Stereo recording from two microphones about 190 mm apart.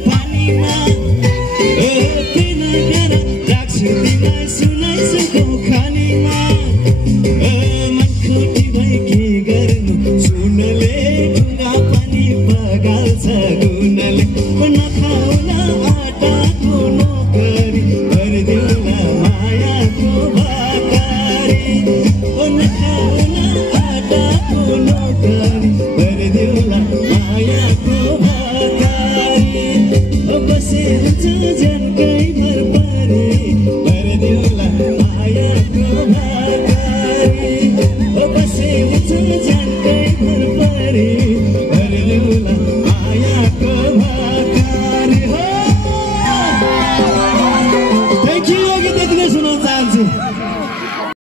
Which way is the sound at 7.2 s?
40° right (ahead or behind).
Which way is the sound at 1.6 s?
45° right (ahead or behind).